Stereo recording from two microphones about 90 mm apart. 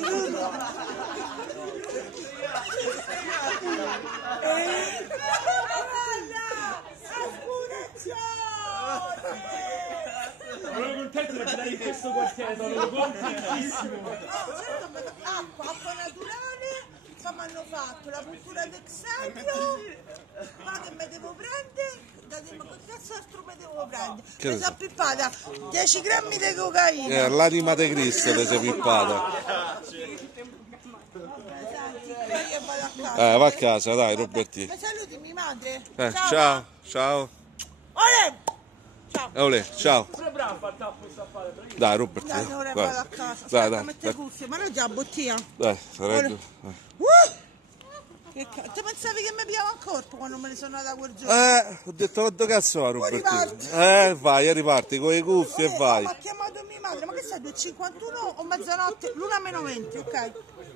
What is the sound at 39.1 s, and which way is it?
Speech, 15° right (ahead or behind).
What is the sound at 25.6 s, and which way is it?
Speech, 55° right (ahead or behind).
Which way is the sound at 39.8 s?
35° right (ahead or behind).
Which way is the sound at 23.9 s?
30° right (ahead or behind).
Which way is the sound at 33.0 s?
40° right (ahead or behind).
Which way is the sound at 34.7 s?
50° right (ahead or behind).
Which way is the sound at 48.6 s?
85° right.